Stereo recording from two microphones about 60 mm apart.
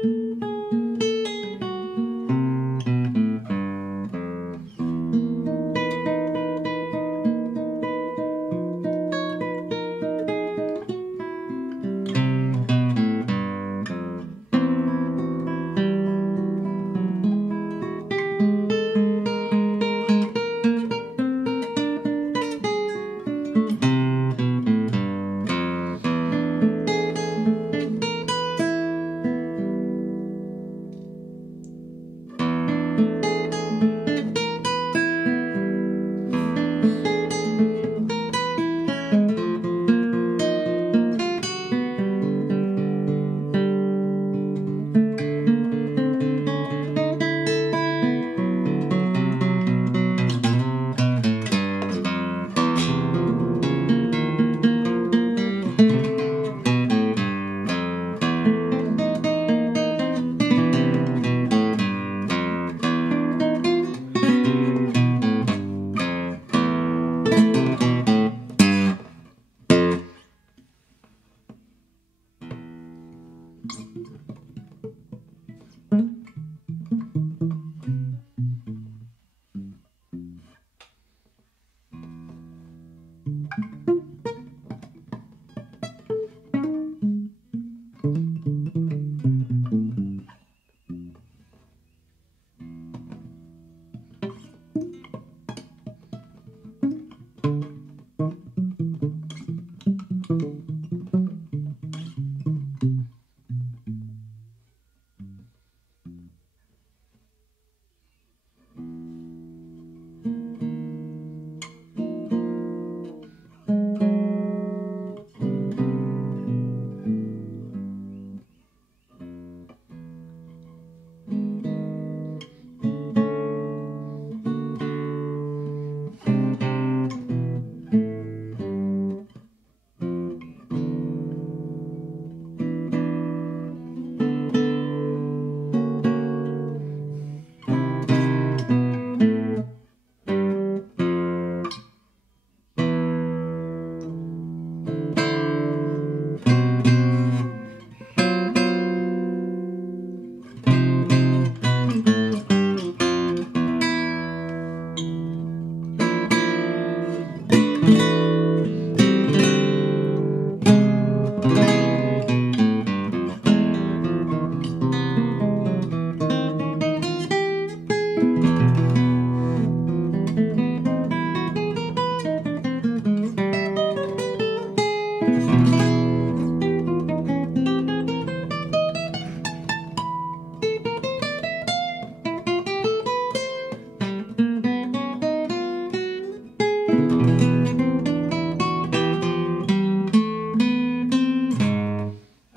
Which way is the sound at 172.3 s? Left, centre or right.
Centre.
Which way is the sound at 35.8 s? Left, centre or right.
Centre.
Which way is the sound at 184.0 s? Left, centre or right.
Centre.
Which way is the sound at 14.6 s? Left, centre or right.
Centre.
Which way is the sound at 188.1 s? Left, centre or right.
Centre.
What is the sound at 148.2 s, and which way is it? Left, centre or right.
Guitar, centre.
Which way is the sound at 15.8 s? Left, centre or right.
Centre.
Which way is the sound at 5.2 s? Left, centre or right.
Left.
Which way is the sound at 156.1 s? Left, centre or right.
Left.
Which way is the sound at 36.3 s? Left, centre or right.
Centre.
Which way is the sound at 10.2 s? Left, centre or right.
Centre.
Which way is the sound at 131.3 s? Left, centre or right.
Left.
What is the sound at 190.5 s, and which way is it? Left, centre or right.
Guitar, centre.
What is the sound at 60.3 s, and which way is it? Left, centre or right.
Music, centre.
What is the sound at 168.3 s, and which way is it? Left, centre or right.
Music, centre.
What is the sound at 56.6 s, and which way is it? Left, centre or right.
Music, centre.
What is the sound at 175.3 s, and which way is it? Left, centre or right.
Music, centre.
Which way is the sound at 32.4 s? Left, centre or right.
Centre.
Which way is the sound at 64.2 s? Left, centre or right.
Centre.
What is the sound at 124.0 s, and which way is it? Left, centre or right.
Guitar, centre.